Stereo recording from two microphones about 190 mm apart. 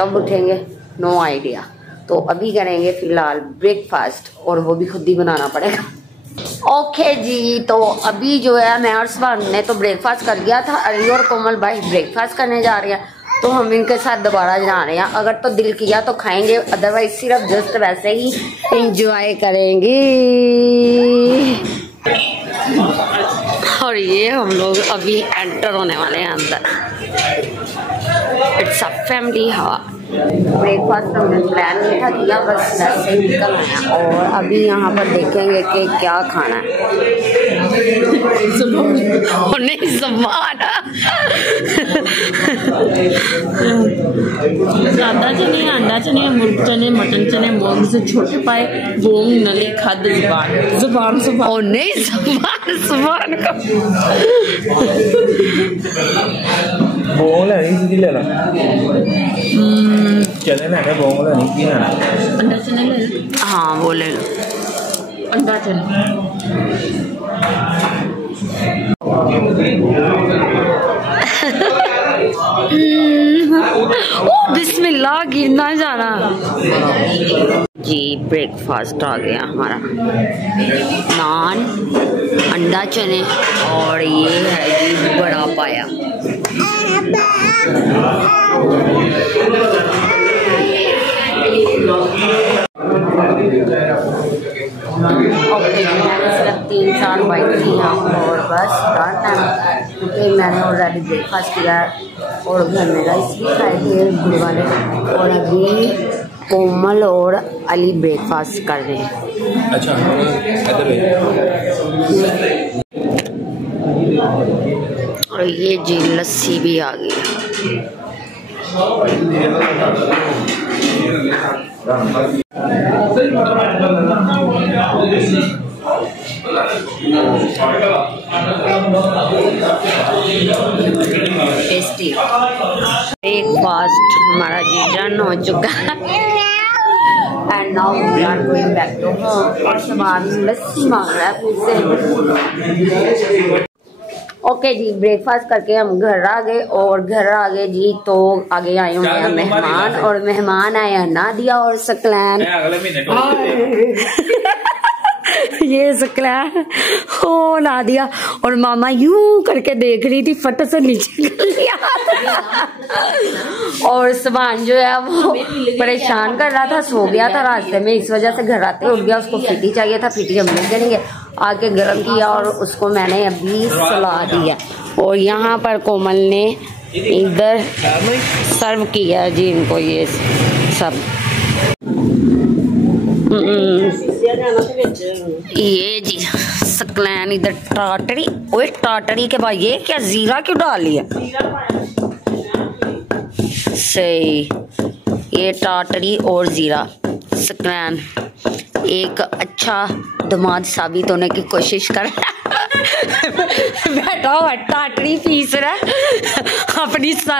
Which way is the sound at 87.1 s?
50° left (ahead or behind).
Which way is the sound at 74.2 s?
20° left (ahead or behind).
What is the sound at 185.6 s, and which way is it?
Speech, centre (ahead or behind).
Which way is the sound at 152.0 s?
15° right (ahead or behind).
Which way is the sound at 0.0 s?
5° left (ahead or behind).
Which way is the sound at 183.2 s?
10° left (ahead or behind).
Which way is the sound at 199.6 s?
20° left (ahead or behind).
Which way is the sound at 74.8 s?
5° left (ahead or behind).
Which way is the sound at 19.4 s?
20° left (ahead or behind).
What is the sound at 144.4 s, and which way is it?
A woman's voice, 5° left (ahead or behind).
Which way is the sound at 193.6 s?
10° left (ahead or behind).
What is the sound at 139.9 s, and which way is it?
A woman's voice, centre (ahead or behind).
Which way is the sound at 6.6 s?
5° right (ahead or behind).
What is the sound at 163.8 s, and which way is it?
A woman's voice, 5° left (ahead or behind).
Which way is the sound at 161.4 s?
15° right (ahead or behind).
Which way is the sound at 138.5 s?
10° left (ahead or behind).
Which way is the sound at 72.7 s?
5° left (ahead or behind).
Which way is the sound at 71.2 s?
5° left (ahead or behind).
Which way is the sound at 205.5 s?
10° left (ahead or behind).